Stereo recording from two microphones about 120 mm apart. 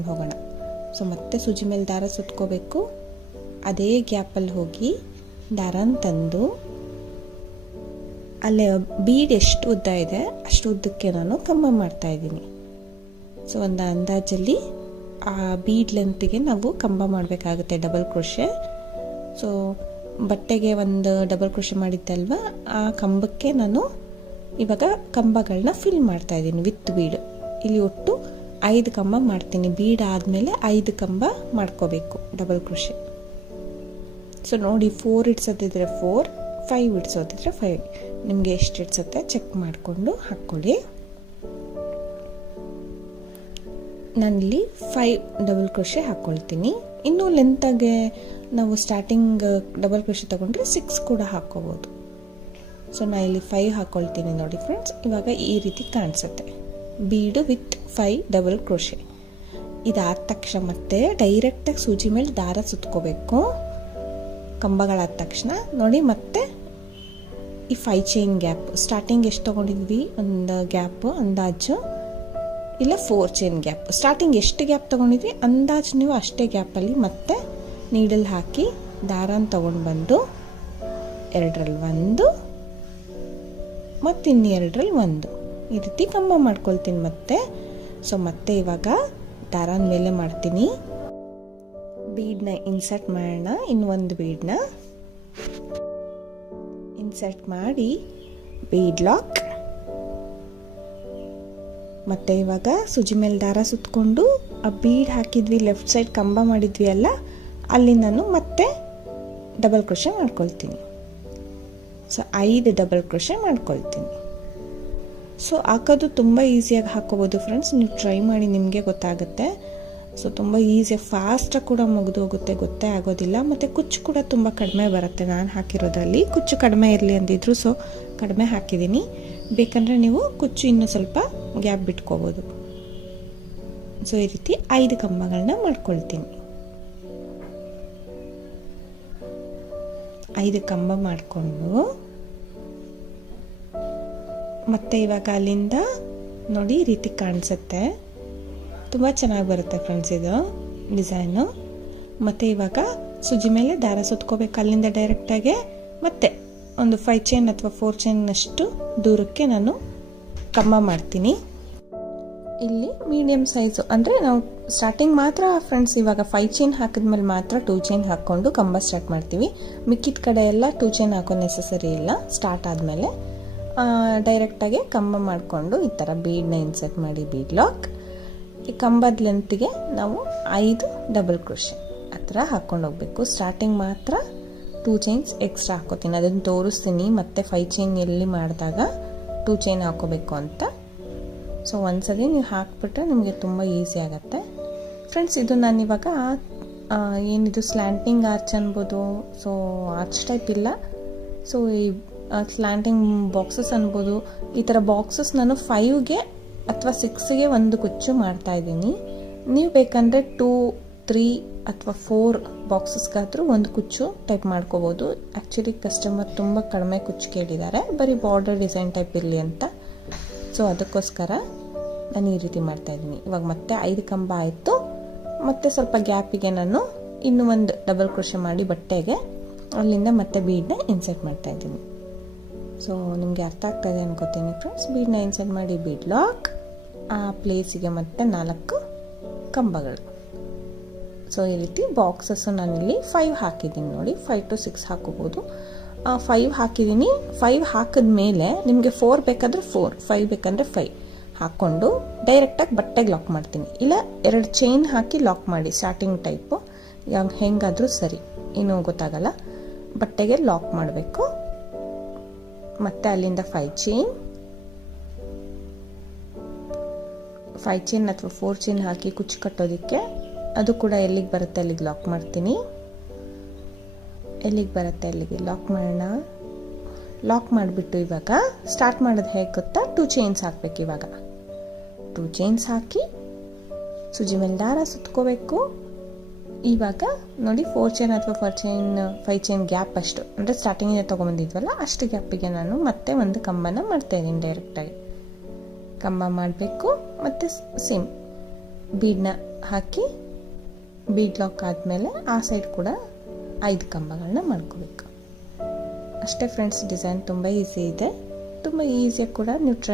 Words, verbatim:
ಹೋಗೋಣ. ಸೊ ಮತ್ತೆ ಸೂಜಿ ಮೇಲೆ ದಾರ ಸುತ್ಕೋಬೇಕು. ಅದೇ ಗ್ಯಾಪಲ್ಲಿ ಹೋಗಿ ದಾರನ ತಂದು ಅಲ್ಲೇ ಬೀಡ್ ಎಷ್ಟು ಉದ್ದ ಇದೆ ಅಷ್ಟು ಉದ್ದಕ್ಕೆ ನಾನು ಕಮ್ಮಿ ಮಾಡ್ತಾ ಇದ್ದೀನಿ. ಸೊ ಒಂದು ಅಂದಾಜಲ್ಲಿ ಆ ಬೀಡ್ ಲೆಂತ್ಗೆ ನಾವು ಕಂಬ ಮಾಡಬೇಕಾಗುತ್ತೆ ಡಬಲ್ ಕ್ರೋಶೆ. ಸೊ ಬಟ್ಟೆಗೆ ಒಂದು ಡಬಲ್ ಕ್ರೋಶೆ ಮಾಡಿದ್ದಲ್ವ, ಆ ಕಂಬಕ್ಕೆ ನಾನು ಇವಾಗ ಕಂಬಗಳನ್ನ ಫಿಲ್ ಮಾಡ್ತಾ ಇದ್ದೀನಿ ವಿತ್ ಬೀಡ್. ಇಲ್ಲಿ ಒಟ್ಟು ಐದು ಕಂಬ ಮಾಡ್ತೀನಿ. ಬೀಡ್ ಆದಮೇಲೆ ಐದು ಕಂಬ ಮಾಡ್ಕೋಬೇಕು ಡಬಲ್ ಕ್ರೋಶೆ. ಸೊ ನೋಡಿ, ಫೋರ್ ಇಡ್ಸೋದಿದ್ರೆ ಫೋರ್, ಫೈವ್ ಇಡ್ಸೋದಿದ್ರೆ ಫೈವ್, ನಿಮಗೆ ಎಷ್ಟು ಇಡ್ಸುತ್ತೆ ಚೆಕ್ ಮಾಡಿಕೊಂಡು ಹಾಕ್ಕೊಳ್ಳಿ. ನಾನಿಲ್ಲಿ ಫೈವ್ ಡಬಲ್ ಕ್ರೋಶೆ ಹಾಕ್ಕೊಳ್ತೀನಿ. ಇನ್ನೂ ಲೆಂತಾಗೆ ನಾವು ಸ್ಟಾರ್ಟಿಂಗ್ ಡಬಲ್ ಕ್ರೋಶೆ ತಗೊಂಡ್ರೆ ಸಿಕ್ಸ್ ಕೂಡ ಹಾಕ್ಕೋಬೋದು. ಸೊ ನಾನು ಇಲ್ಲಿ ಫೈವ್ ಹಾಕ್ಕೊಳ್ತೀನಿ ನೋಡಿ ಫ್ರೆಂಡ್ಸ್. ಇವಾಗ ಈ ರೀತಿ ಕಾಣಿಸುತ್ತೆ ಬೀಡು ವಿತ್ ಫೈವ್ ಡಬಲ್ ಕ್ರೋಶೆ. ಇದಾದ ತಕ್ಷಣ ಮತ್ತೆ ಡೈರೆಕ್ಟಾಗಿ ಸೂಜಿ ಮೇಲೆ ದಾರ ಸುತ್ಕೋಬೇಕು. ಕಂಬಗಳಾದ ತಕ್ಷಣ ನೋಡಿ ಮತ್ತೆ ಈ ಫೈ ಚೈನ್ ಗ್ಯಾಪ್, ಸ್ಟಾರ್ಟಿಂಗ್ ಎಷ್ಟು ತೊಗೊಂಡಿದ್ವಿ ಒಂದು ಗ್ಯಾಪು ಅಂದಾಜು, ಇಲ್ಲ ಫೋರ್ ಚೈನ್ ಗ್ಯಾಪ್. ಸ್ಟಾರ್ಟಿಂಗ್ ಎಷ್ಟು ಗ್ಯಾಪ್ ತೊಗೊಂಡಿದ್ವಿ ಅಂದಾಜು ನೀವು ಅಷ್ಟೇ ಗ್ಯಾಪಲ್ಲಿ ಮತ್ತೆ ನೀಡಲ್ ಹಾಕಿ ದಾರನ ತೊಗೊಂಡು ಬಂದು ಎರಡರಲ್ಲಿ ಒಂದು ಮತ್ತು ಇನ್ನೆರಡರಲ್ಲಿ ಒಂದು ಈ ರೀತಿ ಕಂಬ ಮಾಡ್ಕೊಳ್ತೀನಿ ಮತ್ತೆ. ಸೊ ಮತ್ತೆ ಇವಾಗ ದಾರನ ಮೇಲೆ ಮಾಡ್ತೀನಿ. ಬೀಡನ್ನ ಇನ್ಸರ್ಟ್ ಮಾಡೋಣ. ಇನ್ನೊಂದು ಬೀಡನ್ನ ಇನ್ಸರ್ಟ್ ಮಾಡಿ ಬೀಡ್ ಲಾಕ್. ಮತ್ತೆ ಇವಾಗ ಸೂಜಿ ಮೇಲೆ ದಾರ ಸುತ್ಕೊಂಡು ಆ ಬೀಡ್ ಹಾಕಿದ್ವಿ, ಲೆಫ್ಟ್ ಸೈಡ್ ಕಂಬ ಮಾಡಿದ್ವಿ ಅಲ್ಲ, ಅಲ್ಲಿ ನಾನು ಮತ್ತೆ ಡಬಲ್ ಕ್ರೋಶೆ ಮಾಡ್ಕೊಳ್ತೀನಿ. ಸೊ ಐದು ಡಬಲ್ ಕ್ರೋಶೆ ಮಾಡ್ಕೊಳ್ತೀನಿ. ಸೊ ಹಾಕೋದು ತುಂಬ ಈಸಿಯಾಗಿ ಹಾಕೋಬೋದು ಫ್ರೆಂಡ್ಸ್. ನೀವು ಟ್ರೈ ಮಾಡಿ, ನಿಮಗೆ ಗೊತ್ತಾಗುತ್ತೆ. ಸೊ ತುಂಬ ಈಸಿಯಾಗಿ ಫಾಸ್ಟಾಗಿ ಕೂಡ ಮುಗಿದು ಹೋಗುತ್ತೆ, ಗೊತ್ತೇ ಆಗೋದಿಲ್ಲ. ಮತ್ತು ಕುಚ್ಚು ಕೂಡ ತುಂಬ ಕಡಿಮೆ ಬರುತ್ತೆ. ನಾನು ಹಾಕಿರೋದ್ರಲ್ಲಿ ಕುಚ್ಚು ಕಡಿಮೆ ಇರಲಿ ಅಂದಿದ್ರು, ಸೊ ಕಡಿಮೆ ಹಾಕಿದ್ದೀನಿ. ಬೇಕಂದರೆ ನೀವು ಕುಚ್ಚು ಇನ್ನೂ ಸ್ವಲ್ಪ ಗ್ಯಾಪ್ ಬಿಟ್ಕೋಬೋದು. ಸೊ ಈ ರೀತಿ ಐದು ಕಂಬಗಳನ್ನ ಮಾಡ್ಕೊಳ್ತೀನಿ. ಐದು ಕಂಬ ಮಾಡಿಕೊಂಡು ಮತ್ತೆ ಇವಾಗ ಅಲ್ಲಿಂದ ನೋಡಿ ಈ ರೀತಿ ಕಾಣಿಸುತ್ತೆ. ತುಂಬ ಚೆನ್ನಾಗಿ ಬರುತ್ತೆ ಫ್ರೆಂಡ್ಸ್ ಇದು ಡಿಸೈನು. ಮತ್ತು ಇವಾಗ ಸೂಜಿ ಮೇಲೆ ದಾರ ಸುತ್ಕೋಬೇಕು ಅಲ್ಲಿಂದ ಡೈರೆಕ್ಟಾಗೆ. ಮತ್ತೆ ಒಂದು ಫೈವ್ ಚೈನ್ ಅಥವಾ ಫೋರ್ ಚೈನ್ನಷ್ಟು ದೂರಕ್ಕೆ ನಾನು ಕಂಬ ಮಾಡ್ತೀನಿ. ಇಲ್ಲಿ ಮೀಡಿಯಂ ಸೈಜು ಅಂದರೆ ನಾವು ಸ್ಟಾರ್ಟಿಂಗ್ ಮಾತ್ರ ಫ್ರೆಂಡ್ಸ್ ಇವಾಗ ಫೈವ್ ಚೈನ್ ಹಾಕಿದ್ಮೇಲೆ ಮಾತ್ರ ಟೂ ಚೈನ್ ಹಾಕ್ಕೊಂಡು ಕಂಬ ಸ್ಟಾರ್ಟ್ ಮಾಡ್ತೀವಿ. ಮಿಕ್ಕಿದ ಕಡೆ ಎಲ್ಲ ಟೂ ಚೈನ್ ಹಾಕೋ ನೆಸಸರಿ ಇಲ್ಲ. ಸ್ಟಾರ್ಟ್ ಆದಮೇಲೆ ಡೈರೆಕ್ಟಾಗಿ ಕಂಬ ಮಾಡಿಕೊಂಡು ಈ ಥರ ಬೀಡನ್ನ ಇನ್ಸರ್ಟ್ ಮಾಡಿ ಬೀಡ್ ಲಾಕ್. ಈ ಕಂಬದ ಲೆಂತಿಗೆ ನಾವು ಐದು ಡಬಲ್ ಕ್ರೋಶೆ ಆ ಥರ ಹಾಕ್ಕೊಂಡು ಹೋಗಬೇಕು. ಸ್ಟಾರ್ಟಿಂಗ್ ಮಾತ್ರ ಟೂ ಚೈನ್ಸ್ ಎಕ್ಸ್ಟ್ರಾ ಹಾಕೋತೀನಿ, ಅದನ್ನು ತೋರಿಸ್ತೀನಿ ಮತ್ತು ಫೈವ್ ಚೈನ್ ಎಲ್ಲಿ ಮಾಡಿದಾಗ ಟೂ ಚೈನ್ ಹಾಕೋಬೇಕು ಅಂತ. ಸೊ ಒಂದ್ಸರಿ ನೀವು ಹಾಕ್ಬಿಟ್ರೆ ನಿಮಗೆ ತುಂಬ ಈಸಿ ಆಗುತ್ತೆ ಫ್ರೆಂಡ್ಸ್. ಇದು ನಾನಿವಾಗ ಏನಿದು ಸ್ಲ್ಯಾಂಟಿಂಗ್ ಆರ್ಚ್ ಅನ್ಬೋದು, ಸೊ ಆರ್ಚ್ ಟೈಪ್ ಇಲ್ಲ, ಸೊ ಈ ಸ್ಲ್ಯಾಂಟಿಂಗ್ ಬಾಕ್ಸಸ್ ಅನ್ಬೋದು. ಈ ಥರ ಬಾಕ್ಸಸ್ ನಾನು ಫೈವ್ಗೆ ಅಥವಾ ಸಿಕ್ಸ್ಗೆ ಒಂದು ಕುಚ್ಚು ಮಾಡ್ತಾಯಿದ್ದೀನಿ. ನೀವು ಬೇಕಂದರೆ ಟೂ ತ್ರೀ ಅಥವಾ ಫೋರ್ ಬಾಕ್ಸಸ್ಗಾದರೂ ಒಂದು ಕುಚ್ಚು ಟೈಪ್ ಮಾಡ್ಕೋಬೋದು. ಆ್ಯಕ್ಚುಲಿ ಕಸ್ಟಮರ್ ತುಂಬ ಕಡಿಮೆ ಕುಚ್ಚು ಕೇಳಿದ್ದಾರೆ, ಬರೀ ಬಾರ್ಡರ್ ಡಿಸೈನ್ ಟೈಪ್ ಇರಲಿ ಅಂತ. ಸೊ ಅದಕ್ಕೋಸ್ಕರ ನಾನು ಈ ರೀತಿ ಮಾಡ್ತಾಯಿದ್ದೀನಿ. ಇವಾಗ ಮತ್ತೆ ಐದು ಕಂಬ ಆಯಿತು. ಮತ್ತು ಸ್ವಲ್ಪ ಗ್ಯಾಪಿಗೆ ನಾನು ಇನ್ನೂ ಒಂದು ಡಬಲ್ ಕ್ರೋಶೆ ಮಾಡಿ ಬಟ್ಟೆಗೆ ಅಲ್ಲಿಂದ ಮತ್ತೆ ಬೀಡನ್ನ ಇನ್ಸರ್ಟ್ ಮಾಡ್ತಾಯಿದ್ದೀನಿ. ಸೊ ನಿಮಗೆ ಅರ್ಥ ಆಗ್ತಾಯಿದೆ ಅನ್ಕೋತೀನಿ ಫ್ರೆಂಡ್ಸ್. ಬೀಡನ್ನ ಇನ್ಸರ್ಟ್ ಮಾಡಿ ಬೀಡ್ ಲಾಕ್, ಆ ಪ್ಲೇಸಿಗೆ ಮತ್ತೆ ನಾಲ್ಕು ಕಂಬಗಳು. ಸೊ ಈ ರೀತಿ ಬಾಕ್ಸಸ್ಸು ನಾನಿಲ್ಲಿ ಫೈವ್ ಹಾಕಿದ್ದೀನಿ ನೋಡಿ, ಫೈವ್ ಟು ಸಿಕ್ಸ್ ಹಾಕೋಬೋದು. ಫೈವ್ ಹಾಕಿದ್ದೀನಿ. ಫೈವ್ ಹಾಕಿದ ಮೇಲೆ ನಿಮಗೆ ಫೋರ್ ಬೇಕಾದರೆ ಫೋರ್, ಫೈವ್ ಬೇಕಂದರೆ ಫೈವ್ ಹಾಕ್ಕೊಂಡು ಡೈರೆಕ್ಟಾಗಿ ಬಟ್ಟೆಗೆ ಲಾಕ್ ಮಾಡ್ತೀನಿ. ಇಲ್ಲ ಎರಡು ಚೈನ್ ಹಾಕಿ ಲಾಕ್ ಮಾಡಿ, ಸ್ಟಾರ್ಟಿಂಗ್ ಟೈಪು ಯಾವ ಹೆಂಗಾದರೂ ಸರಿ, ಏನೂ ಗೊತ್ತಾಗಲ್ಲ. ಬಟ್ಟೆಗೆ ಲಾಕ್ ಮಾಡಬೇಕು. ಮತ್ತು ಅಲ್ಲಿಂದ ಫೈವ್ ಚೈನ್ ಫೈವ್ ಚೈನ್ ಅಥವಾ ಫೋರ್ ಚೈನ್ ಹಾಕಿ ಕುಚ್ಚು ಕಟ್ಟೋದಕ್ಕೆ ಅದು ಕೂಡ ಎಲ್ಲಿಗೆ ಬರುತ್ತೆ ಅಲ್ಲಿಗೆ ಲಾಕ್ ಮಾಡ್ತೀನಿ. ಎಲ್ಲಿಗೆ ಬರುತ್ತೆ ಅಲ್ಲಿಗೆ ಲಾಕ್ ಮಾಡೋಣ. ಲಾಕ್ ಮಾಡಿಬಿಟ್ಟು ಇವಾಗ ಸ್ಟಾರ್ಟ್ ಮಾಡೋದು ಹೇಗೆ ಗೊತ್ತಾ, ಟೂ ಚೈನ್ಸ್ ಹಾಕಬೇಕು. ಇವಾಗ ಟೂ ಚೈನ್ಸ್ ಹಾಕಿ ಸೂಜಿ ಮೇಲೆ ದಾರ ಸುತ್ಕೋಬೇಕು. ಇವಾಗ ನೋಡಿ ಫೋರ್ ಚೈನ್ ಅಥವಾ four chain five chain gap ಅಷ್ಟು, ಅಂದರೆ ಸ್ಟಾರ್ಟಿಂಗಿಂದ ತೊಗೊಂಬಂದಿದ್ವಲ್ಲ ಅಷ್ಟು ಗ್ಯಾಪಿಗೆ ನಾನು ಮತ್ತೆ ಒಂದು ಕಂಬನ ಮಾಡ್ತಾಯಿದ್ದೀನಿ. ಡೈರೆಕ್ಟಾಗಿ ಕಂಬ ಮಾಡಬೇಕು. ಮತ್ತು ಸೇಮ್ ಬೀಡನ್ನ ಹಾಕಿ ಬೀಡ್ ಲಾಕ್ ಆದಮೇಲೆ ಆ ಸೈಡ್ ಕೂಡ ಐದು ಕಂಬಗಳನ್ನ ಮಾಡ್ಕೋಬೇಕು ಅಷ್ಟೇ ಫ್ರೆಂಡ್ಸ್. ಡಿಸೈನ್ ತುಂಬ ಈಸಿ ಇದೆ, ತುಂಬ ಈಸಿಯಾಗಿ ಕೂಡ ನೀವು ಟ್ರೈ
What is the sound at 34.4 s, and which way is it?
A woman's voice, 50° right (ahead or behind).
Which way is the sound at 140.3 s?
90° right.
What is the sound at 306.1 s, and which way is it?
A woman's voice, 35° right (ahead or behind).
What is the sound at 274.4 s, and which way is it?
A woman's voice, 35° right (ahead or behind).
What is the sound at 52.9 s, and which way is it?
A woman's voice, 60° right (ahead or behind).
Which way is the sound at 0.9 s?
55° right (ahead or behind).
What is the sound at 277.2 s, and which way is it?
A woman's voice, 35° right (ahead or behind).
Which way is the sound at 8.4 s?
85° right.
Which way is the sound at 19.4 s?
50° right (ahead or behind).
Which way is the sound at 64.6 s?
65° right (ahead or behind).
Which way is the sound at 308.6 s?
40° right (ahead or behind).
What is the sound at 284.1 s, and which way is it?
A woman's voice, 35° right (ahead or behind).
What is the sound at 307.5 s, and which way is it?
Speech, 50° right (ahead or behind).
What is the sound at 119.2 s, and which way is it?
A woman's voice, 80° right.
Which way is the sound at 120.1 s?
65° right (ahead or behind).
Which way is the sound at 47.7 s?
60° right (ahead or behind).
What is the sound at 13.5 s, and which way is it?
A woman's voice, 50° right (ahead or behind).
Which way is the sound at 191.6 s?
35° right (ahead or behind).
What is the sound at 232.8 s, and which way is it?
A woman's voice, 40° right (ahead or behind).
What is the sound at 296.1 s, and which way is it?
A woman's voice, 30° right (ahead or behind).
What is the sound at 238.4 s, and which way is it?
A woman's voice, 40° right (ahead or behind).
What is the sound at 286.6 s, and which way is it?
A woman's voice, 35° right (ahead or behind).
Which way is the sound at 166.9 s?
40° right (ahead or behind).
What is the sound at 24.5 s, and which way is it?
A woman's voice, 55° right (ahead or behind).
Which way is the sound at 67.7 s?
60° right (ahead or behind).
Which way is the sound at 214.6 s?
40° right (ahead or behind).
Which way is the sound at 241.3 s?
40° right (ahead or behind).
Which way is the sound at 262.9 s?
35° right (ahead or behind).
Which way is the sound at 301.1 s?
35° right (ahead or behind).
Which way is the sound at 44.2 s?
65° right (ahead or behind).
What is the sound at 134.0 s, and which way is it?
A woman's voice, 65° right (ahead or behind).